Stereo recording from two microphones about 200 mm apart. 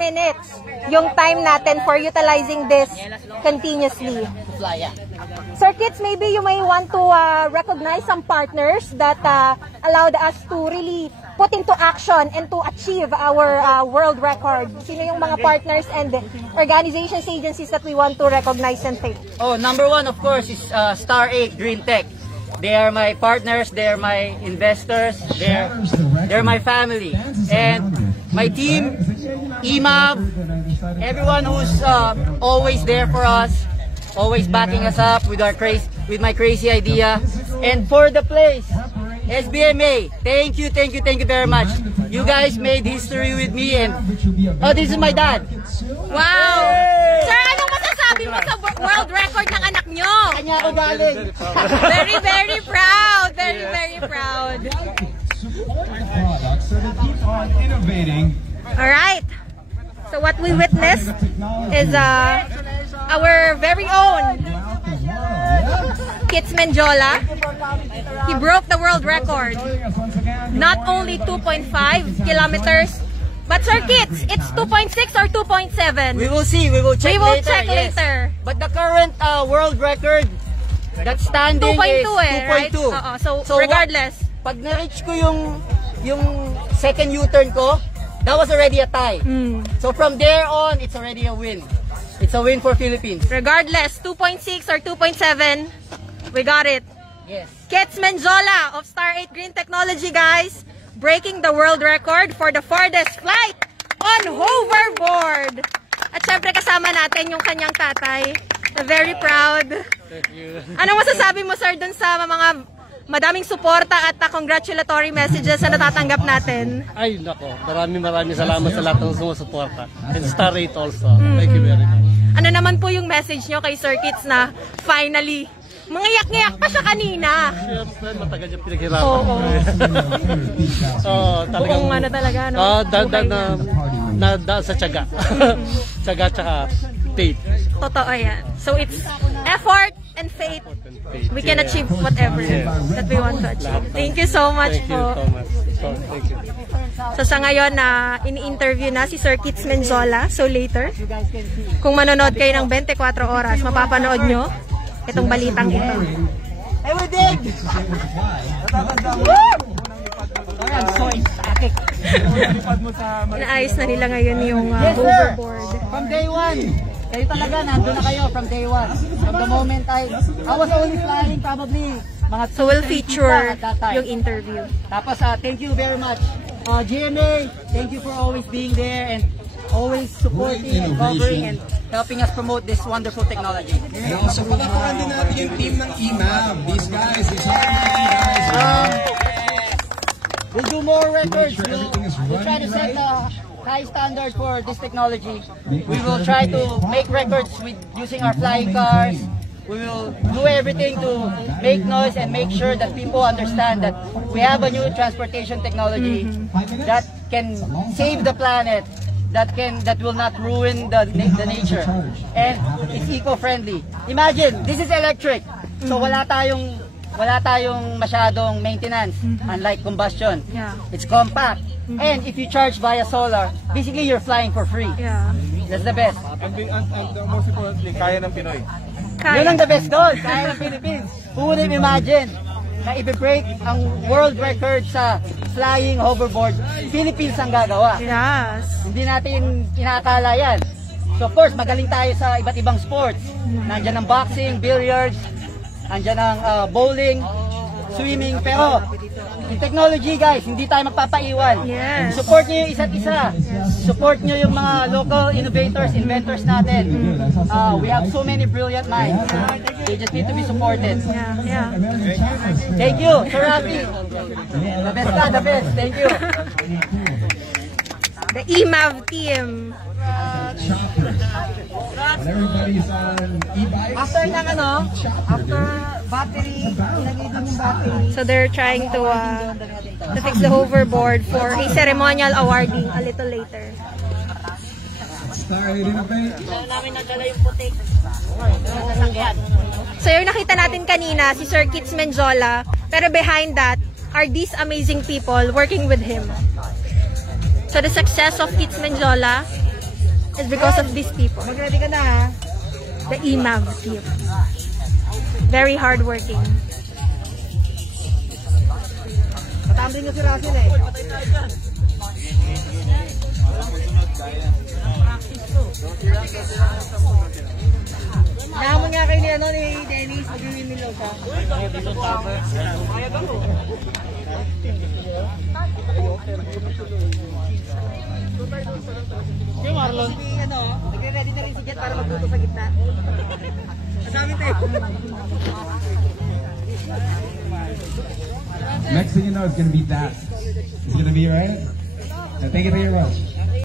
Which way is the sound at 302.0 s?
30° right (ahead or behind).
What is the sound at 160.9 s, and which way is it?
Music, 35° left (ahead or behind).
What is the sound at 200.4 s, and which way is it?
A man's voice, 5° left (ahead or behind).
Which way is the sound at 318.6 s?
50° right (ahead or behind).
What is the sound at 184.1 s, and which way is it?
Speech, 50° left (ahead or behind).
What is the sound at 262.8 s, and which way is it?
Speech, centre (ahead or behind).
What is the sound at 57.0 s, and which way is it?
A man's voice, 15° left (ahead or behind).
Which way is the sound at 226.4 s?
30° left (ahead or behind).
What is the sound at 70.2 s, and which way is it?
Speech, centre (ahead or behind).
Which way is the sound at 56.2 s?
30° left (ahead or behind).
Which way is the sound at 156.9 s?
15° left (ahead or behind).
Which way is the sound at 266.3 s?
40° right (ahead or behind).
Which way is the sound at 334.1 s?
60° right (ahead or behind).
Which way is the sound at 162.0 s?
Centre (ahead or behind).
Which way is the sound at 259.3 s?
45° right (ahead or behind).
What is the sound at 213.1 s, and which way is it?
A man's voice, 10° right (ahead or behind).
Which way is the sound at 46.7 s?
10° left (ahead or behind).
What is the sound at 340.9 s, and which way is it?
A man's voice, 35° right (ahead or behind).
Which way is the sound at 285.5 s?
50° left (ahead or behind).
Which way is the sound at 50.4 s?
25° left (ahead or behind).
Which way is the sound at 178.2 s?
10° left (ahead or behind).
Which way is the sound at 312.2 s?
50° left (ahead or behind).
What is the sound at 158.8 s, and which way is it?
Speech, 25° left (ahead or behind).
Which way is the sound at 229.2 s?
10° right (ahead or behind).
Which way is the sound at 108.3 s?
55° left (ahead or behind).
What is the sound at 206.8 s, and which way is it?
A man's voice, centre (ahead or behind).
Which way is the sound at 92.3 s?
5° right (ahead or behind).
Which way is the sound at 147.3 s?
5° right (ahead or behind).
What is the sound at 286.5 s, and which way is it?
Speech, 30° left (ahead or behind).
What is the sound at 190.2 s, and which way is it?
Speech, 40° left (ahead or behind).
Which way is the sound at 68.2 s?
5° left (ahead or behind).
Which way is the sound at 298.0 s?
Centre (ahead or behind).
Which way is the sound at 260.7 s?
Centre (ahead or behind).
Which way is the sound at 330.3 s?
15° left (ahead or behind).